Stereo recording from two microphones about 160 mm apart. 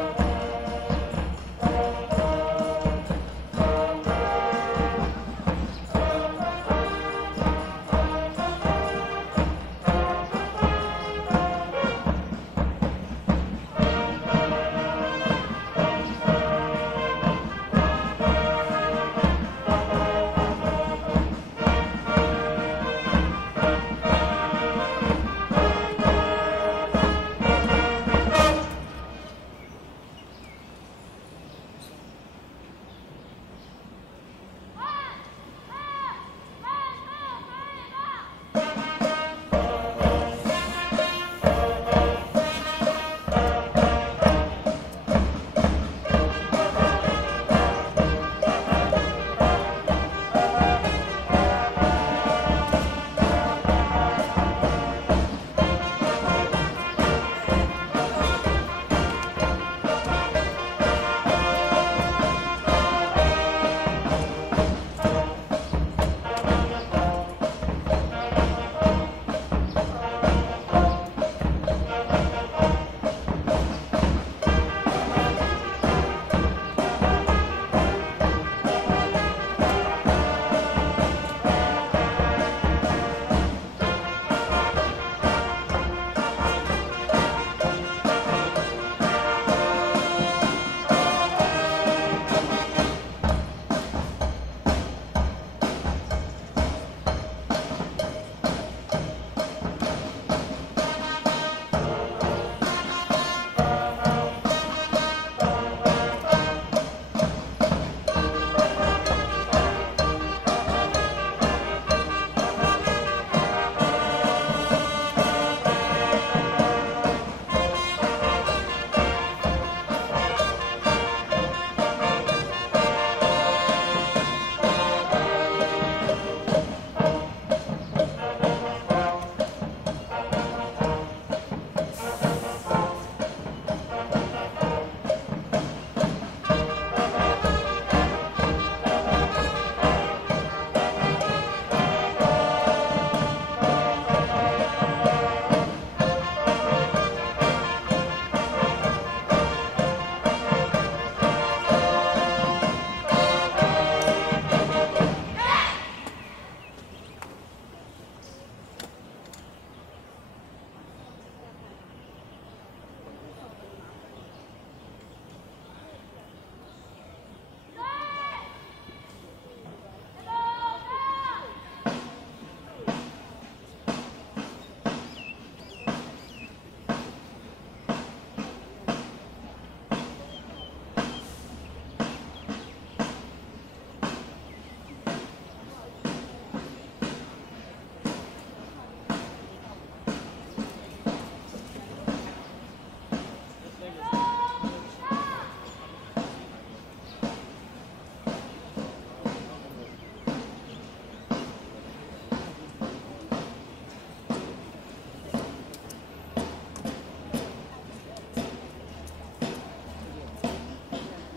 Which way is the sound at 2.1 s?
15° right (ahead or behind).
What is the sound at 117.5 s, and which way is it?
Music, 15° right (ahead or behind).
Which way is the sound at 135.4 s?
10° right (ahead or behind).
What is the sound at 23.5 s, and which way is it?
Music, 15° right (ahead or behind).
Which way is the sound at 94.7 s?
20° right (ahead or behind).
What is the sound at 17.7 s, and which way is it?
Music, 15° right (ahead or behind).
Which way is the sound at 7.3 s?
15° right (ahead or behind).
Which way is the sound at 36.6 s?
10° right (ahead or behind).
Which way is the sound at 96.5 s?
25° right (ahead or behind).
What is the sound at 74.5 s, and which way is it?
Music, 10° right (ahead or behind).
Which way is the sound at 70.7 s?
10° right (ahead or behind).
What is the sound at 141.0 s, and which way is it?
Music, 15° right (ahead or behind).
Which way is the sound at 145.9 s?
20° right (ahead or behind).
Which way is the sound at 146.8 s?
20° right (ahead or behind).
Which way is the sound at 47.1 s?
15° right (ahead or behind).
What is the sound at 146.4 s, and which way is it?
Music, 10° right (ahead or behind).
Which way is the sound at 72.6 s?
5° right (ahead or behind).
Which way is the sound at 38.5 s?
15° right (ahead or behind).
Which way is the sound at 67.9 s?
10° right (ahead or behind).